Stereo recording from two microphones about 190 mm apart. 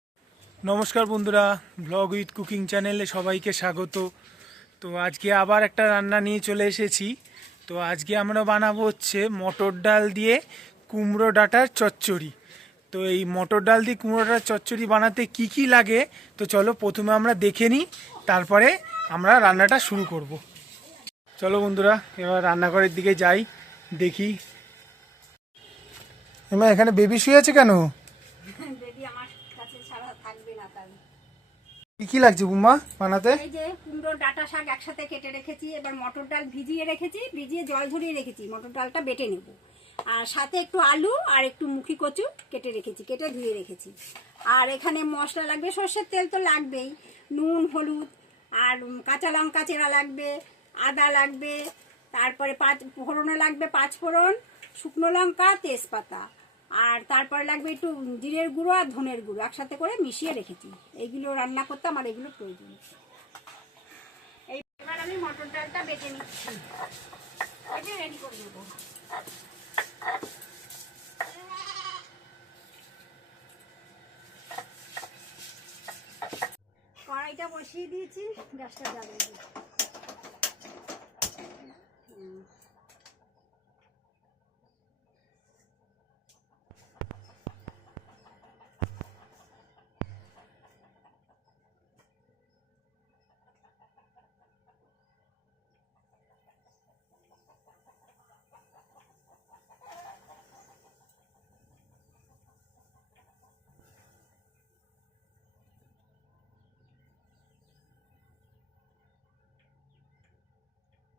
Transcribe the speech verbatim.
नमस्कार बंधुरा blog with cooking चैनेले सबाइके स्वागत। तो आज के आबार एक रान्ना निये चले एसेछि। तो आज के आमरा बानाबो हच्छे मटर डाल दिए कुमड़ो डाटार चच्चड़ी। तो ये मटर डाल दिए कुमड़ो डाटार चच्चड़ी बानाते की की लागे तो चलो प्रथमे आमरा देखे निई, तारपरे आमरा रान्नाटा शुरू करब। चलो बंधुरा एबार रान्नाघरेर दिके जाई, देखी। एमा एखाने बेबी शुয়ে আছে কেন? কি লাগছে বুম্মা বানাতে? এই যে কুমড়ো ডাটা শাক একসাথে কেটে রেখেছি, এবার মটর ডাল ভিজিয়ে রেখেছি, ভিজিয়ে জল ঝরিয়ে রেখেছি। মটর ডালটা বেটে নেব, আর সাথে একটু আলু আর একটু মুখি কচু কেটে রেখেছি, কেটে ধুয়ে রেখেছি। আর এখানে মশলা লাগবে, সরষের তেল তো লাগবেই, নুন হলুদ আর কাঁচা লঙ্কা চেরা লাগবে, আদা লাগবে, তারপরে পাঁচ ফোড়নও লাগবে, পাঁচ ফোড়ন, শুকনো লঙ্কা, তেজপাতা, আর তারপরে লাগবে একটু জিরের গুঁড়ো আর ধনের গুঁড়ো একসাথে করে মিশিয়ে রেখেছি। এইগুলো রান্না করতে আমার এগুলো প্রয়োজন। এইবার আমি মটর ডালটা বেটে নিচ্ছি, বেটে রেডি করে দেব। কড়াইটা বসিয়ে দিয়েছি, গ্যাসটা জ্বালিয়ে দিয়েছি।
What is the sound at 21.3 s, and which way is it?
Speech, centre (ahead or behind).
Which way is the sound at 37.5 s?
30° left (ahead or behind).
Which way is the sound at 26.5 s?
10° left (ahead or behind).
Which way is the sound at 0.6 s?
Centre (ahead or behind).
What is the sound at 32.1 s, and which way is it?
Speech, 5° left (ahead or behind).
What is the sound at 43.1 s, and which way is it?
Speech, 15° left (ahead or behind).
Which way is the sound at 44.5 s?
20° left (ahead or behind).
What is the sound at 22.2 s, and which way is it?
Speech, centre (ahead or behind).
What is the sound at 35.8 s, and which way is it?
Speech, 45° left (ahead or behind).